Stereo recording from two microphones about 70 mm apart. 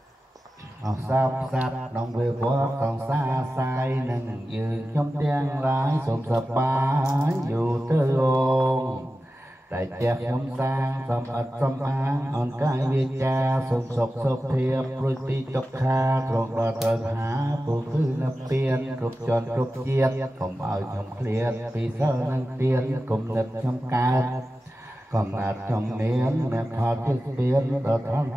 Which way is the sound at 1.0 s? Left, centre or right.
Right.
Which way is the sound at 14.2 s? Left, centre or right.
Right.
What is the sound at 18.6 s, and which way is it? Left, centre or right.
A man's voice, right.